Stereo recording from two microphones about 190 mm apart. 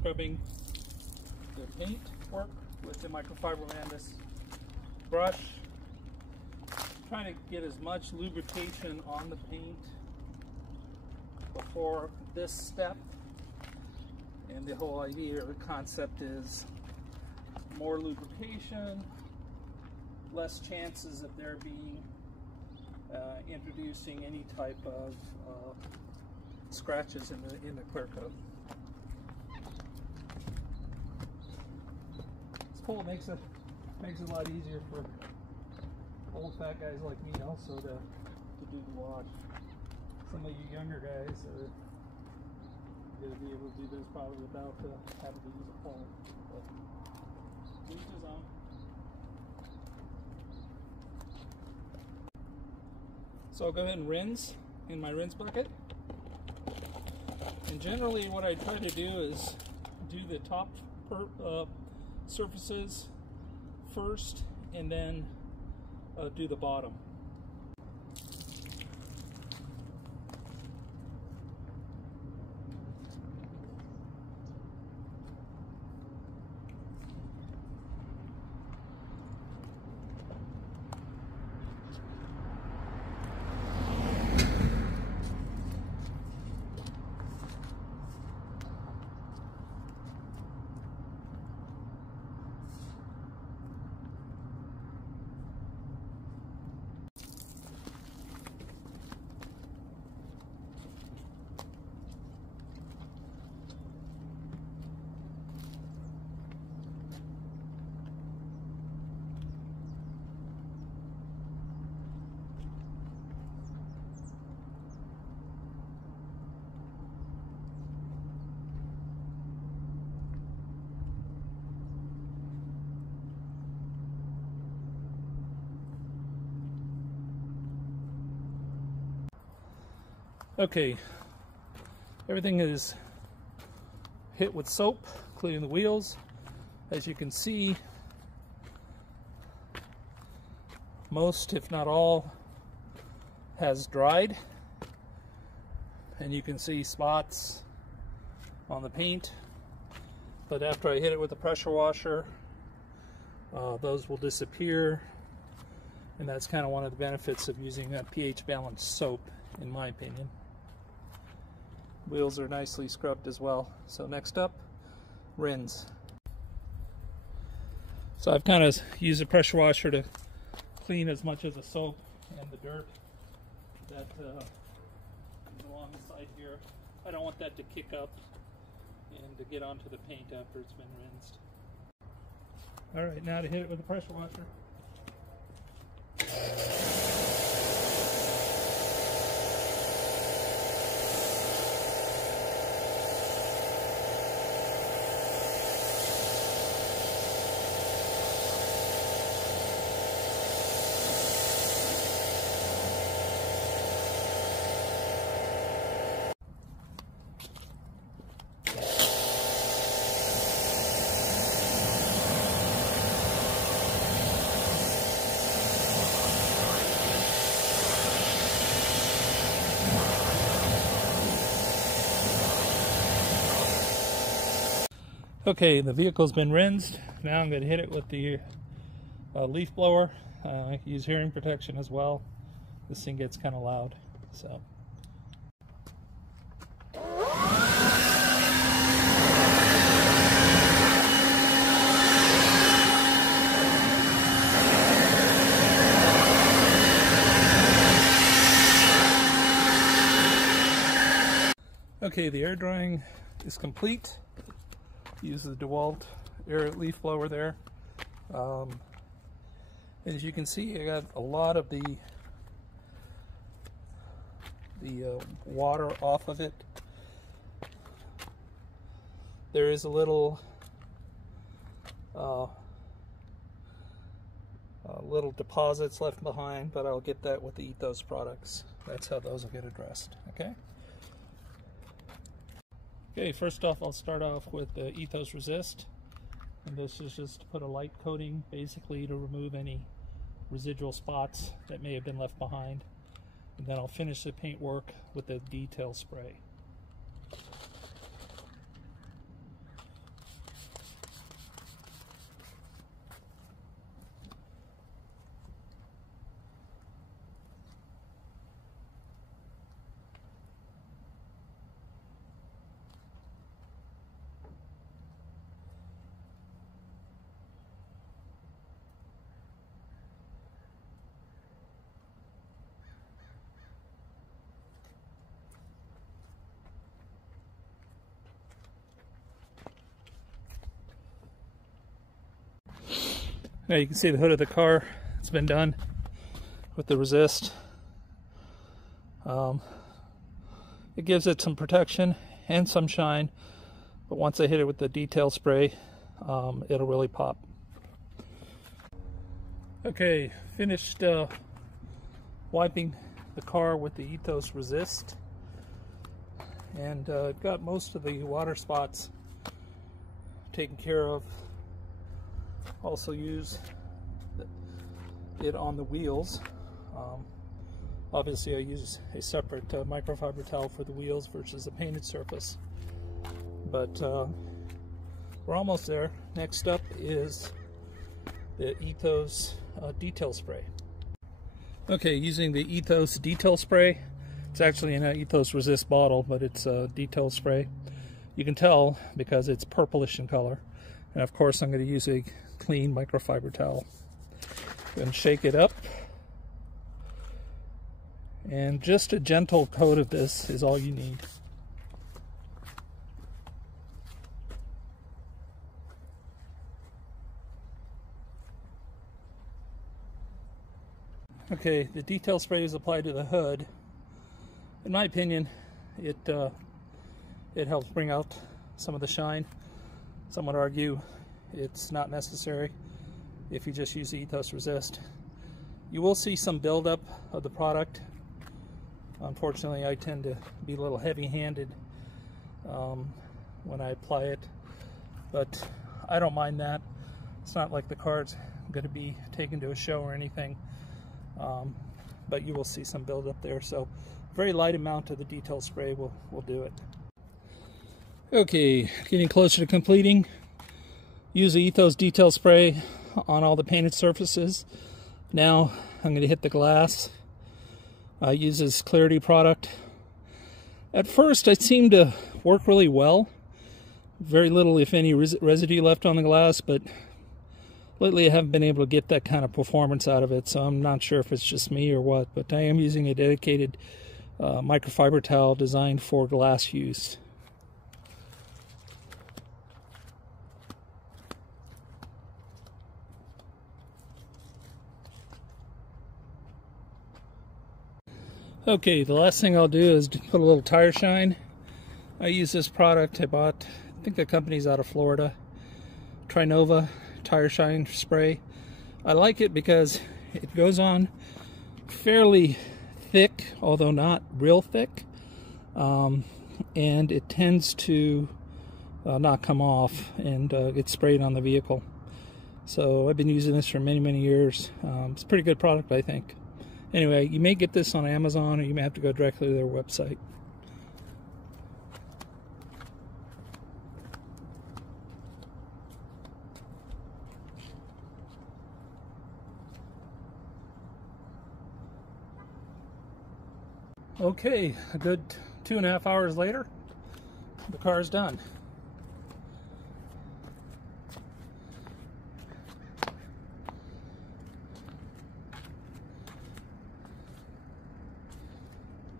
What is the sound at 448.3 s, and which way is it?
Speech, 55° left (ahead or behind).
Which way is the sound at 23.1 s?
15° left (ahead or behind).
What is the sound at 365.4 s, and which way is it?
Speech, 20° left (ahead or behind).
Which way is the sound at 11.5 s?
10° left (ahead or behind).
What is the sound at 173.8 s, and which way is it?
Speech, 35° left (ahead or behind).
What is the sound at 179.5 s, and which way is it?
Speech, 30° left (ahead or behind).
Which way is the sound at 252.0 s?
15° left (ahead or behind).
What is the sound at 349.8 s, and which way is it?
Speech, 10° left (ahead or behind).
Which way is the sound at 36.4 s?
15° right (ahead or behind).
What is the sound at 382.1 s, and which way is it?
Speech, 65° left (ahead or behind).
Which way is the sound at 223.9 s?
50° left (ahead or behind).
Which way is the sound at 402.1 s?
10° left (ahead or behind).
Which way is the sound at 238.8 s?
10° right (ahead or behind).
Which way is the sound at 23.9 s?
15° left (ahead or behind).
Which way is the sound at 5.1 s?
10° left (ahead or behind).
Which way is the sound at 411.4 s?
15° left (ahead or behind).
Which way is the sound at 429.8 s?
15° left (ahead or behind).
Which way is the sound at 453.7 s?
50° left (ahead or behind).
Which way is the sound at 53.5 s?
40° left (ahead or behind).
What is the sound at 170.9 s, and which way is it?
Speech, 50° left (ahead or behind).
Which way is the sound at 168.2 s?
25° left (ahead or behind).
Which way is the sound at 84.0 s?
50° right (ahead or behind).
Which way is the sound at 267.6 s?
5° left (ahead or behind).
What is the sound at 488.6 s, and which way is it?
Speech, 40° left (ahead or behind).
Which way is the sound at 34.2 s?
10° right (ahead or behind).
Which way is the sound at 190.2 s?
50° left (ahead or behind).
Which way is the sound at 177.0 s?
30° left (ahead or behind).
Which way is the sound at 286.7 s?
40° left (ahead or behind).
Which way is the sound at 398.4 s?
45° left (ahead or behind).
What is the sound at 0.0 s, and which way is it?
Speech, 35° left (ahead or behind).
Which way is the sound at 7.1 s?
10° left (ahead or behind).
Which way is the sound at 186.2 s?
45° left (ahead or behind).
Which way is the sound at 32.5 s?
15° right (ahead or behind).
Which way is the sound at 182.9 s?
60° left (ahead or behind).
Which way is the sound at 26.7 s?
15° left (ahead or behind).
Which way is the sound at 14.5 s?
15° left (ahead or behind).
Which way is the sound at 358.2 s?
15° left (ahead or behind).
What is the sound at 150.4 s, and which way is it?
Speech, 20° left (ahead or behind).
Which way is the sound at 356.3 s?
15° left (ahead or behind).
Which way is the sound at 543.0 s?
5° left (ahead or behind).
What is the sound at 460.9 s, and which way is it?
Speech, 50° left (ahead or behind).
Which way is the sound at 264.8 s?
15° left (ahead or behind).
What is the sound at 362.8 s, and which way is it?
Speech, 15° left (ahead or behind).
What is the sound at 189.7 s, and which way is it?
Spray, 45° left (ahead or behind).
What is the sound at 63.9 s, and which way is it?
Speech, 45° left (ahead or behind).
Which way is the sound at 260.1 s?
15° left (ahead or behind).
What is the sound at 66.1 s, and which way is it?
Speech, 40° left (ahead or behind).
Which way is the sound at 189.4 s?
55° left (ahead or behind).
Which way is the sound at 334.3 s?
10° right (ahead or behind).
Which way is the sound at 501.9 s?
55° left (ahead or behind).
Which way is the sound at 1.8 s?
25° left (ahead or behind).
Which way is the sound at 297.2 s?
30° left (ahead or behind).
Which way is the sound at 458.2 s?
55° left (ahead or behind).